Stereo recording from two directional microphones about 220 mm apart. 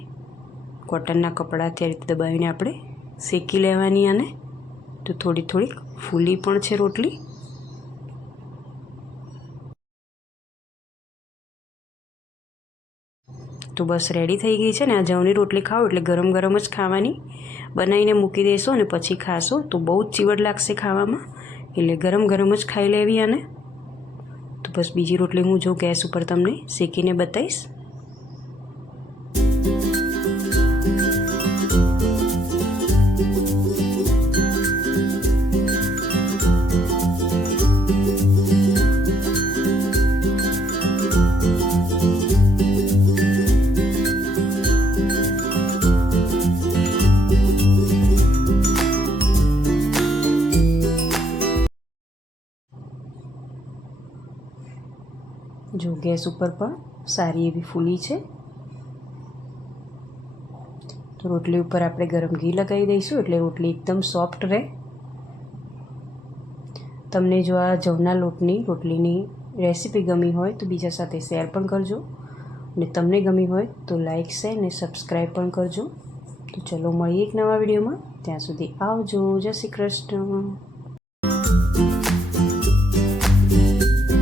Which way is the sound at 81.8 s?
Centre (ahead or behind).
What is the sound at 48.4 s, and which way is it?
Music, centre (ahead or behind).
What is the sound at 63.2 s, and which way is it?
A woman's voice, 15° left (ahead or behind).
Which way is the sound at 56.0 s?
15° left (ahead or behind).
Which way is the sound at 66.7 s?
15° left (ahead or behind).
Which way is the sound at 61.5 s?
15° left (ahead or behind).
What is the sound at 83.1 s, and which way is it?
Music, centre (ahead or behind).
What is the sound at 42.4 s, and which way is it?
Music, centre (ahead or behind).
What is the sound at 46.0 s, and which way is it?
Music, centre (ahead or behind).